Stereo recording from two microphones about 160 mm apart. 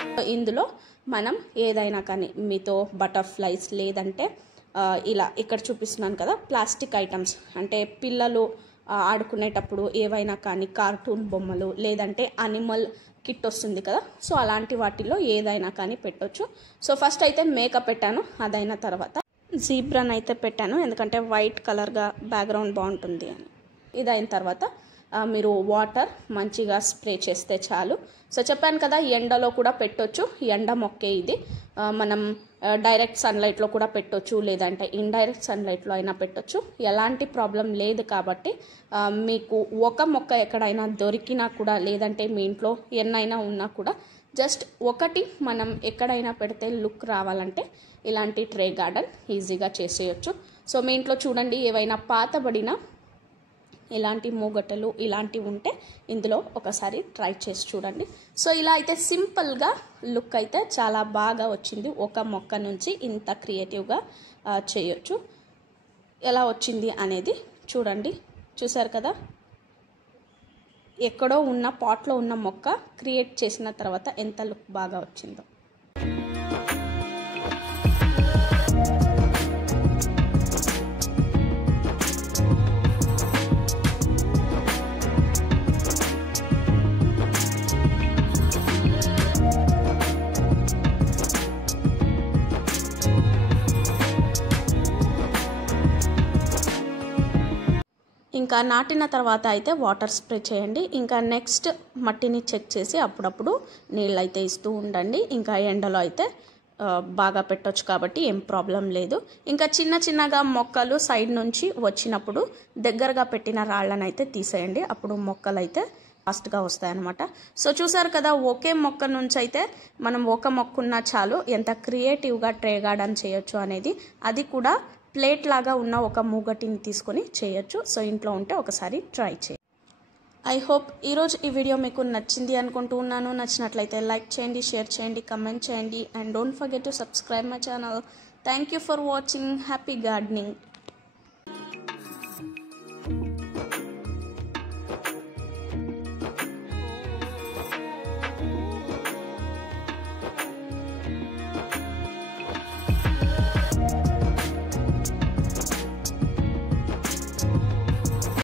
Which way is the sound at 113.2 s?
15° right (ahead or behind).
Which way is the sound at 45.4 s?
20° right (ahead or behind).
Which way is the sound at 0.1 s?
20° right (ahead or behind).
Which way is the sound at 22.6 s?
15° right (ahead or behind).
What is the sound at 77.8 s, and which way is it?
Music, centre (ahead or behind).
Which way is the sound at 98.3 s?
25° right (ahead or behind).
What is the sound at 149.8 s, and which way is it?
Music, centre (ahead or behind).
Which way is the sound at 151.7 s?
Centre (ahead or behind).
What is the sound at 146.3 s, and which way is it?
Music, centre (ahead or behind).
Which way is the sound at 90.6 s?
Centre (ahead or behind).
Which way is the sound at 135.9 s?
20° right (ahead or behind).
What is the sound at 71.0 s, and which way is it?
A woman's voice, 25° right (ahead or behind).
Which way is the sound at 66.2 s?
25° right (ahead or behind).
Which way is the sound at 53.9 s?
25° right (ahead or behind).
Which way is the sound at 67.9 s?
25° right (ahead or behind).